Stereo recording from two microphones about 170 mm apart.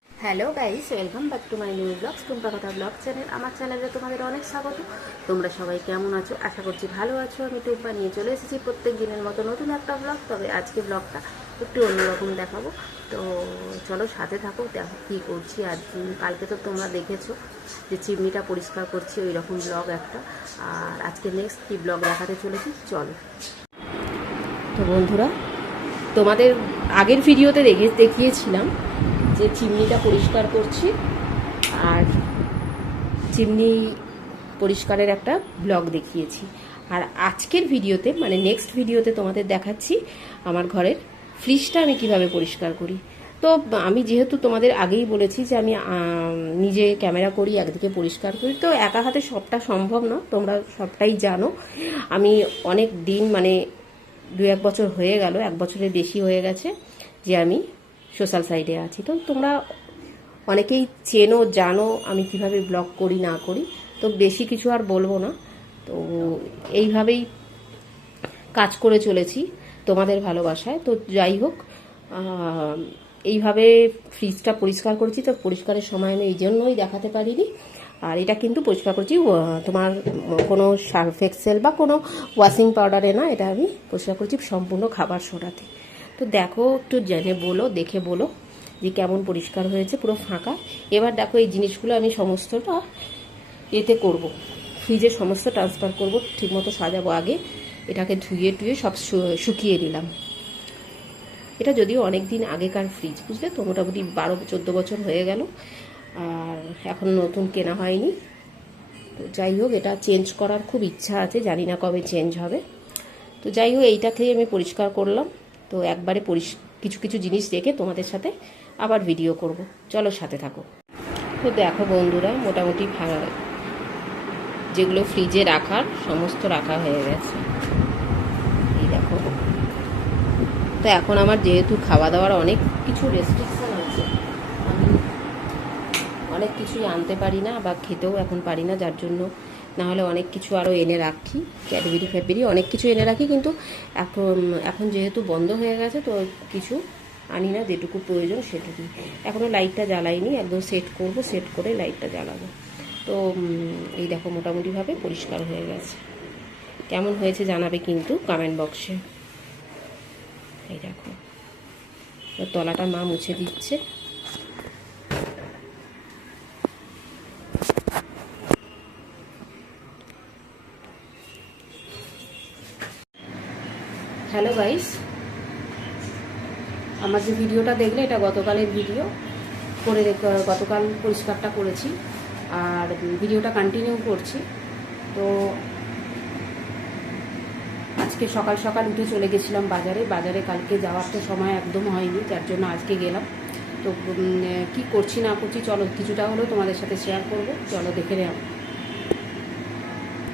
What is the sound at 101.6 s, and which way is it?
Speech, centre (ahead or behind).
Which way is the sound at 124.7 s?
Centre (ahead or behind).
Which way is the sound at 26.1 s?
5° right (ahead or behind).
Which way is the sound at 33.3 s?
10° right (ahead or behind).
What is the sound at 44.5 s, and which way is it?
A woman's voice, 5° left (ahead or behind).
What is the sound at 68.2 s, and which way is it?
A woman's voice, 10° left (ahead or behind).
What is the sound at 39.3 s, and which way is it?
A woman's voice, centre (ahead or behind).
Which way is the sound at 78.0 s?
15° left (ahead or behind).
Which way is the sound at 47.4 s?
25° left (ahead or behind).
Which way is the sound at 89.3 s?
10° left (ahead or behind).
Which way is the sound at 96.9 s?
Centre (ahead or behind).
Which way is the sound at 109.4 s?
20° left (ahead or behind).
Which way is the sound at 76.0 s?
20° left (ahead or behind).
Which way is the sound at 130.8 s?
Centre (ahead or behind).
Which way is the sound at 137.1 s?
Centre (ahead or behind).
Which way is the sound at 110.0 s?
35° left (ahead or behind).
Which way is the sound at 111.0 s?
20° left (ahead or behind).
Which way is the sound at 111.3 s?
10° left (ahead or behind).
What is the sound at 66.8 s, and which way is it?
Speech, 5° left (ahead or behind).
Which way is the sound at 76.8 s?
35° left (ahead or behind).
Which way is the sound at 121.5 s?
5° right (ahead or behind).